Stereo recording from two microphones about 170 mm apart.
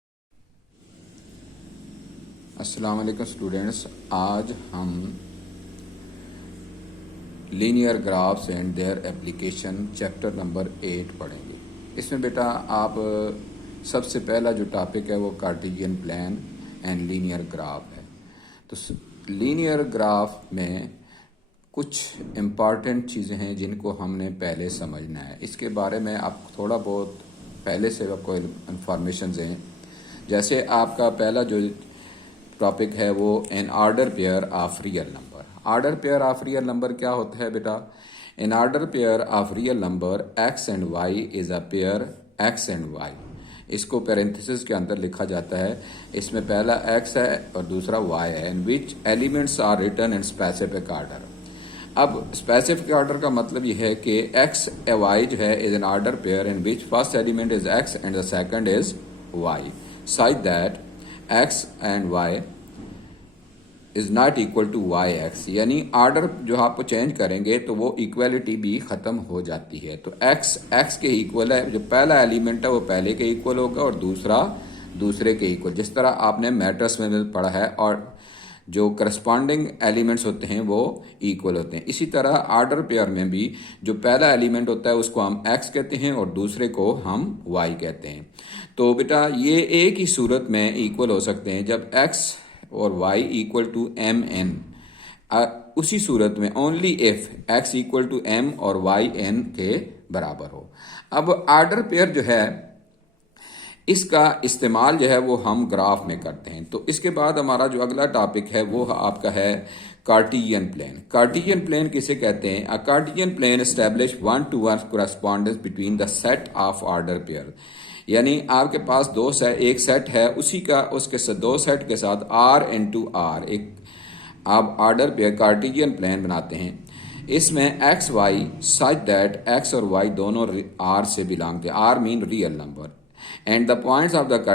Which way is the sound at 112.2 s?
30° left (ahead or behind).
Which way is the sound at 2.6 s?
25° left (ahead or behind).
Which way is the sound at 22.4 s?
25° left (ahead or behind).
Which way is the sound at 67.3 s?
30° left (ahead or behind).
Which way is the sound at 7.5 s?
30° left (ahead or behind).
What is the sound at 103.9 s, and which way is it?
A man's voice, 30° left (ahead or behind).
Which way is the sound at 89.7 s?
30° left (ahead or behind).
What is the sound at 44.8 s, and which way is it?
A man's voice, 30° left (ahead or behind).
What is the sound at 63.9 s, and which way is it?
A man's voice, 30° left (ahead or behind).